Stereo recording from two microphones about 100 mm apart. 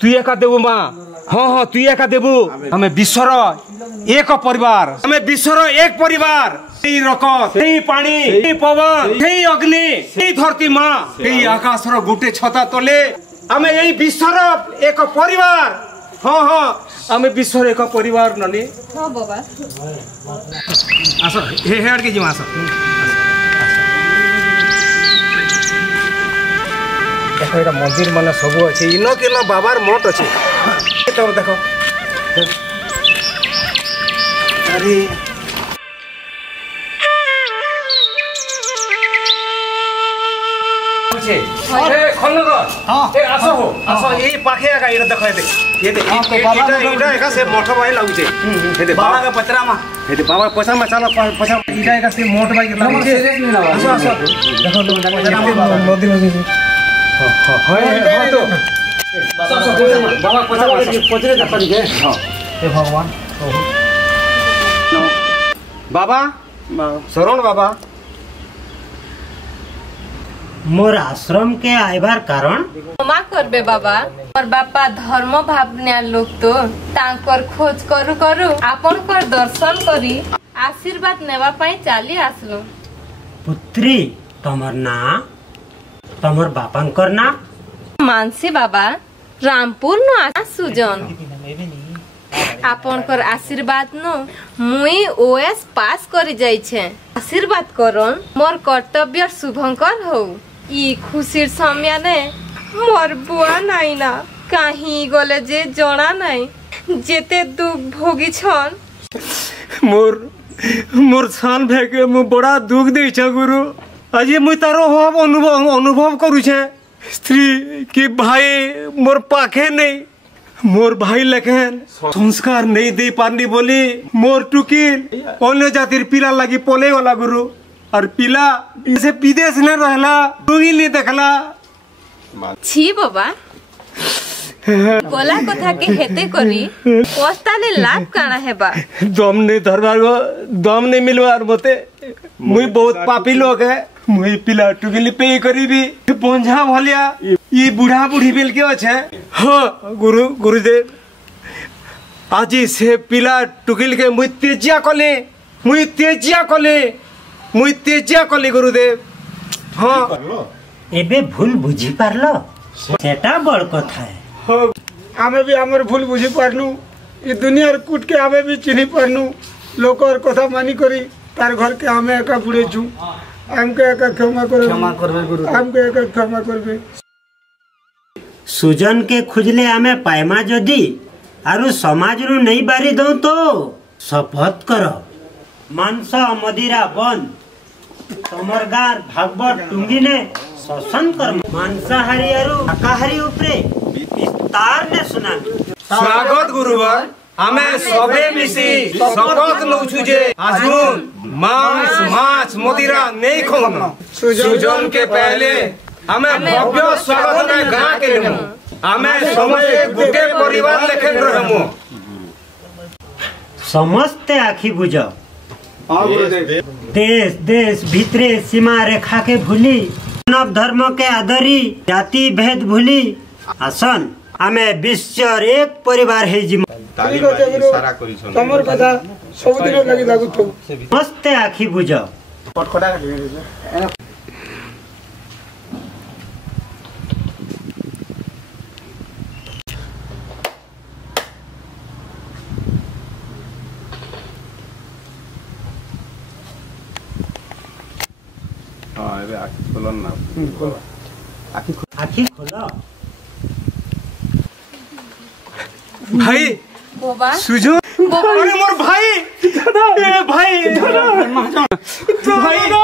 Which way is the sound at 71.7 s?
Centre (ahead or behind).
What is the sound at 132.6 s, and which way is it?
A man's voice, 5° left (ahead or behind).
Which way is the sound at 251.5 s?
35° right (ahead or behind).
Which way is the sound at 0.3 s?
20° left (ahead or behind).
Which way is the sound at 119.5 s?
Centre (ahead or behind).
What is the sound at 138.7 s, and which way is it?
A man's voice, centre (ahead or behind).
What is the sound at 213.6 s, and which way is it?
Speech, centre (ahead or behind).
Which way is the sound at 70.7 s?
Centre (ahead or behind).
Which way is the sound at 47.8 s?
Centre (ahead or behind).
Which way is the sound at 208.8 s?
5° left (ahead or behind).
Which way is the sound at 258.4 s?
Centre (ahead or behind).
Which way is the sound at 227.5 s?
30° left (ahead or behind).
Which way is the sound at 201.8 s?
15° right (ahead or behind).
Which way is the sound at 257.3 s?
5° right (ahead or behind).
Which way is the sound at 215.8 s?
55° right (ahead or behind).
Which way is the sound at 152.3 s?
Centre (ahead or behind).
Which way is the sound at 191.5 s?
Centre (ahead or behind).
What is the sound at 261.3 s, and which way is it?
Speech, 10° left (ahead or behind).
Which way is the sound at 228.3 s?
10° right (ahead or behind).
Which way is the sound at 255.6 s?
Centre (ahead or behind).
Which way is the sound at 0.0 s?
10° left (ahead or behind).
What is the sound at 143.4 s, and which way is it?
A man's voice, 5° right (ahead or behind).